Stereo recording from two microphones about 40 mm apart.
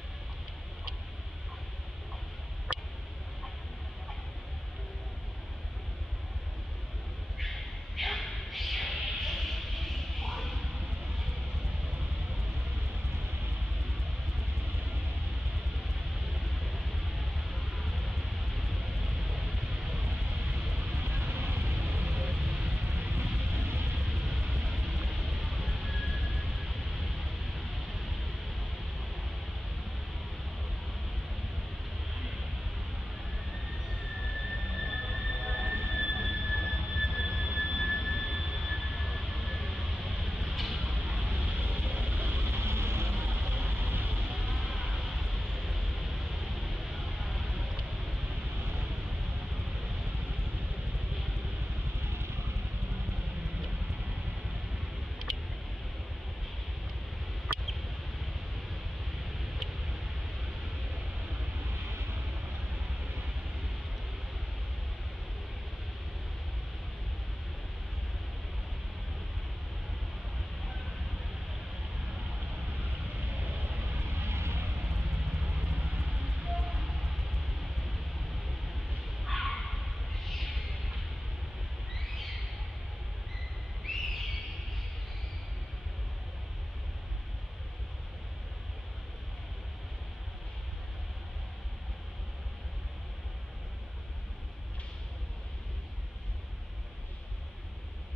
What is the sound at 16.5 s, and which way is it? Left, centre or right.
Vehicle, centre.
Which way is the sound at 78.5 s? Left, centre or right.
Centre.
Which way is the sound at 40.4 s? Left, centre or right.
Centre.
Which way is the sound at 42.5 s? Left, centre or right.
Right.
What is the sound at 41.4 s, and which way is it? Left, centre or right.
Vehicle, right.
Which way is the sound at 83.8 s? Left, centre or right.
Centre.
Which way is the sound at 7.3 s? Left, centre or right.
Centre.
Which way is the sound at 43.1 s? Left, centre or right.
Right.